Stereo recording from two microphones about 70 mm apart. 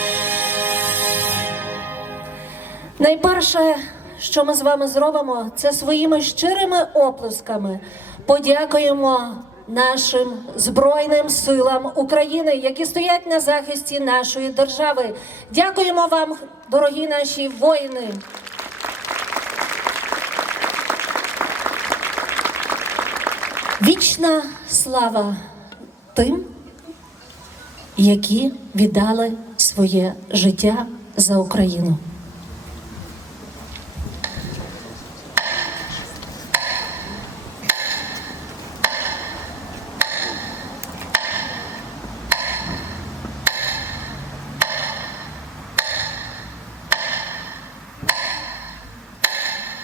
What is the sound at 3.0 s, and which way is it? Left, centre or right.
A woman's voice, right.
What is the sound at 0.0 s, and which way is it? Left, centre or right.
Music, right.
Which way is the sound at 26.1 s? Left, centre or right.
Right.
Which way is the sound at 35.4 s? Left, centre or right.
Right.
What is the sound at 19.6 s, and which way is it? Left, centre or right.
Applause, right.